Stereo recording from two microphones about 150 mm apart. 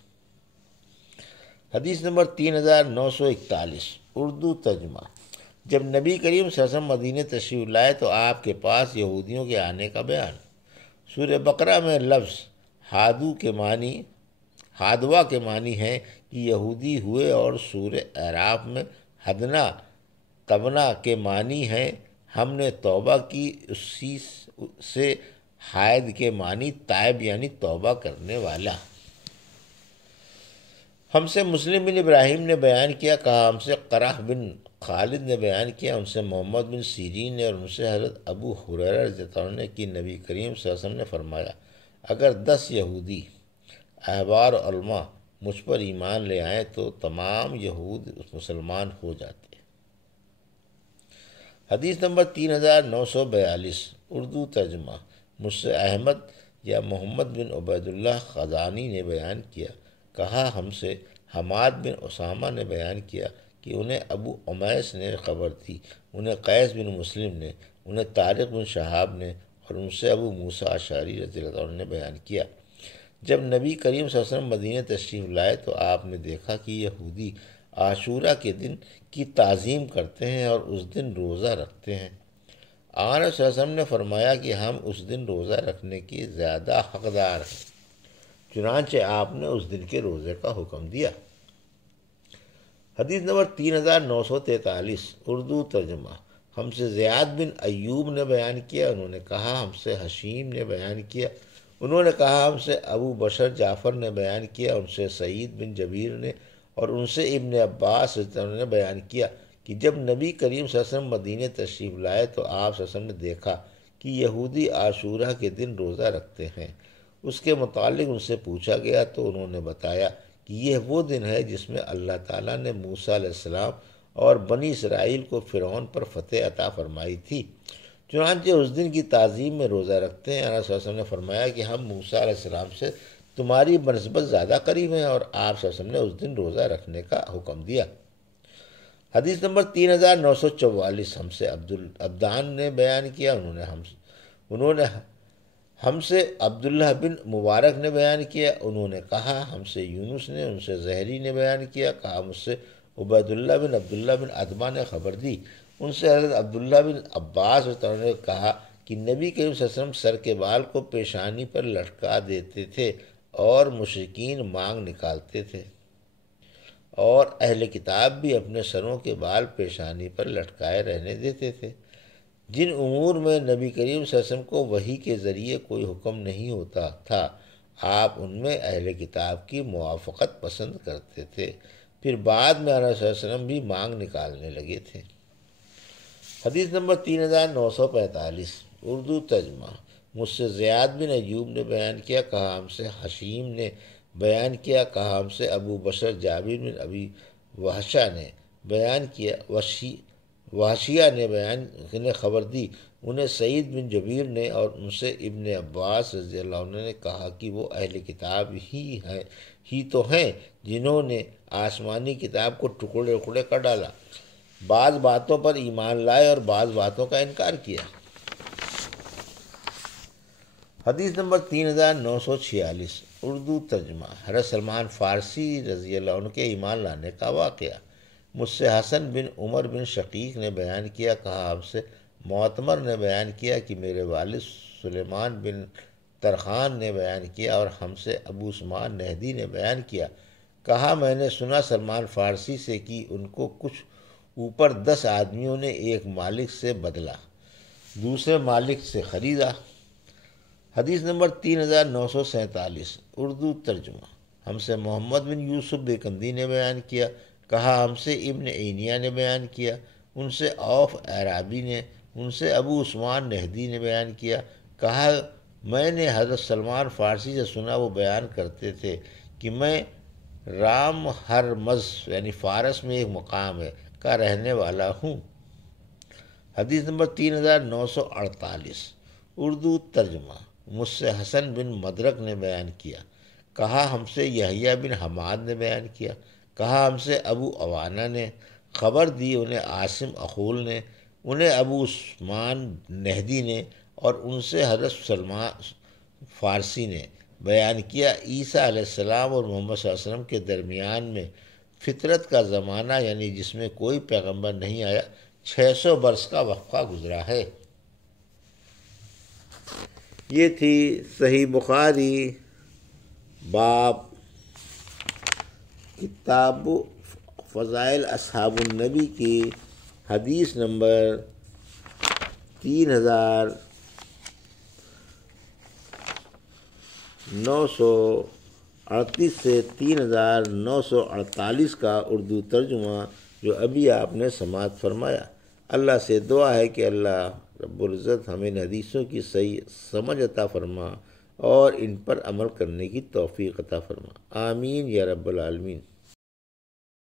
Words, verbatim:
हदीस नंबर तीन हज़ार नौ सौ इकतालीस उर्दू तर्जुमा। जब नबी करीम सल्लल्लाहु अलैहि वसल्लम मदीने तशरीफ़ लाए तो आपके पास यहूदियों के आने का बयान। सूरह बकरा में लफ्ज़ हादू के मानी हादवा के मानी है कि यहूदी हुए, और सूरह अराफ में हदना तबना के मानी है हमने तौबा की, उसी से हायद के मानी ताइब यानी तौबा करने वाला। हमसे मुस्लिम बिन इब्राहिम ने बयान किया, कहा हमसे कराह बिन खालिद ने बयान किया, उनसे मोहम्मद बिन सीरीन ने और उनसे हज़रत अबू हुरैरा रज़ियल्लाहु अन्हु ने कि नबी करीम सल्लल्लाहु अलैहि वसल्लम ने फरमाया, अगर दस यहूदी अहबार और उलमा मुझ पर ईमान ले आए तो तमाम यहूद मुसलमान हो जाते। हदीस नंबर तीन हज़ार नौ सौ बयालीस उर्दू तर्जुमा। मुझसे अहमद या मोहम्मद बिन उबैदुल्लाह ख़ज़ानी ने बयान किया, कहा हमसे हमाद बिन उसामा ने बयान किया कि उन्हें अबू उमैस ने ख़बर दी, उन्हें कैस बिन मुस्लिम ने, उन्हें तारिक बिन शहाब ने और उनसे अबू मूसा अशअरी रज़ियल्लाहु अन्हु ने बयान किया। जब नबी करीम सल्लल्लाहु अलैहि वसल्लम मदीने तशरीफ़ लाए तो आपने देखा कि यहूदी आशूरा के दिन की ताज़ीम करते हैं और उस दिन रोज़ा रखते हैं। आन सल्लल्लाहु अलैहि वसल्लम ने फरमाया कि हम उस दिन रोज़ा रखने की ज़्यादा हक़दार हैं, चुनांचे आपने उस दिन के रोज़े का हुक्म दिया। हदीस नंबर तीन हज़ार नौ सौ तैंतालीस उर्दू तर्जुमा। हमसे ज़ियाद बिन अय्यूब ने बयान किया, उन्होंने कहा हमसे हशीम ने बयान किया, उन्होंने कहा हमसे अबू बशर जाफ़र ने बयान किया, उनसे सईद बिन जबीर ने और उनसे इब्न अब्बास ने बयान किया कि जब नबी करीम सल्लल्लाहु अलैहि वसल्लम मदीने तशरीफ़ लाए तो आप सल्लल्लाहु अलैहि वसल्लम ने देखा कि यहूदी आशूरा के दिन रोज़ा रखते हैं। उसके मुतालिक उनसे पूछा गया तो उन्होंने बताया कि यह वो दिन है जिसमें अल्लाह ताला ने मूसा अलैहिस्सलाम और बनी इसराइल को फ़िरौन पर फ़तेह अता फ़रमाई थी, चुनांचे उस दिन की ताज़ीम में रोज़ा रखते हैं। आन सल्लल्लाहु अलैहि वसल्लम ने फरमाया कि हम मूसा अलैहिस्सलाम से तुम्हारी बनस्बत ज़्यादा करीब हैं और आप सल्लल्लाहु अलैहि वसल्लम ने उस दिन रोज़ा रखने का हुक्म दिया। हदीस नंबर तीन हज़ार नौ सौ चौवालीस हमसे अब्दुल अब्दान ने बयान किया, उन्होंने हम उन्होंने हमसे अब्दुल्लाह बिन मुबारक ने बयान किया, उन्होंने कहा हमसे यूनुस ने, उनसे ज़हरी ने बयान किया, कहा मुझसे उबैदुल्लाह बिन अब्दुल्लाह बिन अदबा ने ख़बर दी, उनसे हज़रत अब्दुल्लाह बिन अब्बास ने कहा कि नबी करीम सल्लल्लाहु अलैहि वसल्लम सर के बाल को पेशानी पर लटका देते थे और मुशरिकीन मांग निकालते थे, और अहले किताब भी अपने सरों के बाल पेशानी पर लटकाए रहने देते थे। जिन उमूर में नबी करीम सल्लल्लाहु अलैहि वसल्लम को वही के ज़रिए कोई हुक्म नहीं होता था, आप उनमें अहले किताब की मुवाफ़क़त पसंद करते थे। फिर बाद में आन सल्लल्लाहु अलैहि वसल्लम भी मांग निकालने लगे थे। हदीस नंबर तीन हज़ार नौ सौ पैंतालीस उर्दू तर्जुमा। मुझसे ज़ियाद बिन अय्यूब ने बयान किया, कहा हमसे हशीम ने बयान किया, कहा हमसे अबू बशर जाबिर बिन अबी वहशा ने बयान किया, वशी वाशिया ने बयान ने ख़बर दी, उन्हें सईद बिन जबीर ने और उनसे इब्न अब्बास रज़ी अल्लाह अन्हु ने कहा कि वो अहले किताब ही हैं ही तो हैं जिन्होंने आसमानी किताब को टुकड़े टुकड़े कर डाला, बाज़ बातों पर ईमान लाए और बाज़ बातों का इनकार किया। हदीस नंबर तीन हज़ार नौ सौ छियालीस उर्दू तर्जुमा। हज़रत सलमान फ़ारसी रज़ी अल्लाह अन्हु के ईमान लाने का वाक़या। मुझसे हसन बिन उमर बिन शकीक ने बयान किया, कहा हमसे मोतमर ने बयान किया कि मेरे वालिद सुलेमान बिन तरखान ने बयान किया और हमसे अबू उस्मान नहदी ने बयान किया, कहा मैंने सुना सलमान फ़ारसी से कि उनको कुछ ऊपर दस आदमियों ने एक मालिक से बदला, दूसरे मालिक से ख़रीदा। हदीस नंबर तीन हज़ार नौ सौ सैंतालीस उर्दू तर्जुमा। हमसे मोहम्मद बिन यूसुफ बेकंदी ने बयान किया, कहा हमसे इब्न ऐनिया ने बयान किया, उनसे औफ अराबी ने, उनसे अबू उस्मान नहदी ने बयान किया, कहा मैंने हज़रत सलमान फ़ारसी से सुना वो बयान करते थे कि मैं राम हरमज़ यानी फ़ारस में एक मुकाम है का रहने वाला हूँ। हदीस नंबर तीन हज़ार नौ सौ अड़तालीस उर्दू तर्जुमा। मुझसे हसन बिन मदरक ने बयान किया, कहा हमसे यहया बिन हमाद ने बयान किया, कहा हमसे अबू अवाना ने ख़बर दी, उन्हें आसिम अखूल ने, उन्हें अबू उस्मान नहदी ने और उनसे हज़रत सलमान फ़ारसी ने बयान किया, ईसा अलैहिस्सलाम और मोहम्मद सल्लल्लाहु अलैहि वसल्लम के दरमियान में फितरत का ज़माना यानी जिसमें कोई पैगंबर नहीं आया छः सौ बरस का वक्फ़ा गुज़रा है। ये थी सही बुखारी बाब किताब फ़ज़ाइल अस्हाबुन नबी की हदीस नंबर तीन हज़ार नौ सौ अड़तीस से तीन हज़ार नौ सौ अड़तालीस का उर्दू तर्जुमा जो अभी आपने समाअत फरमाया। अल्लाह से दुआ है कि अल्लाह रब्बुल इज़्ज़त हमें इन हदीसों की सही समझ अता फरमा और इन पर अमल करने की तौफ़ीक़ अता फरमा। आमीन या रब्बल आलमीन।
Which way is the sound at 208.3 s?
30° left (ahead or behind).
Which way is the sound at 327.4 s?
10° left (ahead or behind).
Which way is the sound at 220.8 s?
25° left (ahead or behind).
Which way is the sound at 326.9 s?
30° left (ahead or behind).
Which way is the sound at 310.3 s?
20° left (ahead or behind).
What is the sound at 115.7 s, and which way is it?
Speech, 25° left (ahead or behind).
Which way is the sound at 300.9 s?
30° left (ahead or behind).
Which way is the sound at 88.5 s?
20° left (ahead or behind).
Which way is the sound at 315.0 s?
40° left (ahead or behind).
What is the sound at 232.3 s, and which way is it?
Speech, 25° left (ahead or behind).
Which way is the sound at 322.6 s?
20° left (ahead or behind).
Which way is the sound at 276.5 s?
30° left (ahead or behind).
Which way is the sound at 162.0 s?
35° left (ahead or behind).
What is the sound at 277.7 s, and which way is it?
A man's voice, 25° left (ahead or behind).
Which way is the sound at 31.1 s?
30° left (ahead or behind).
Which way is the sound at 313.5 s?
10° left (ahead or behind).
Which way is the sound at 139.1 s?
30° left (ahead or behind).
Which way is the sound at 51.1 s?
30° left (ahead or behind).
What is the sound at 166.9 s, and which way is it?
Speech, 30° left (ahead or behind).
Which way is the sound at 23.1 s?
30° left (ahead or behind).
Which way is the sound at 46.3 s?
35° left (ahead or behind).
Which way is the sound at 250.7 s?
30° left (ahead or behind).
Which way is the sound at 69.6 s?
35° left (ahead or behind).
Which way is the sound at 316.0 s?
25° left (ahead or behind).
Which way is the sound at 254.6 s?
25° left (ahead or behind).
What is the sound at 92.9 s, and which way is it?
Speech, 25° left (ahead or behind).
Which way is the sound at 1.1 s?
30° left (ahead or behind).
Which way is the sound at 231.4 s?
25° left (ahead or behind).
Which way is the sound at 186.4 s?
35° left (ahead or behind).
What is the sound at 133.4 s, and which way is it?
Speech, 30° left (ahead or behind).